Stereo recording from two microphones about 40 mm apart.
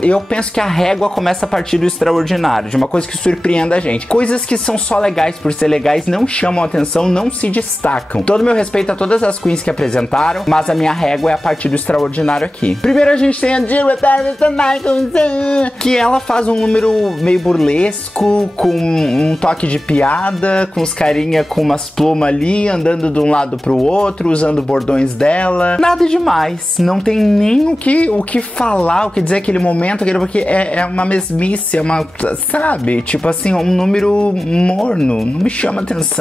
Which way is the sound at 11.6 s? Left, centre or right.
Left.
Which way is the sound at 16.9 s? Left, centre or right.
Centre.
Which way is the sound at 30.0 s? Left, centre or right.
Left.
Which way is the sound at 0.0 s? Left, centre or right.
Left.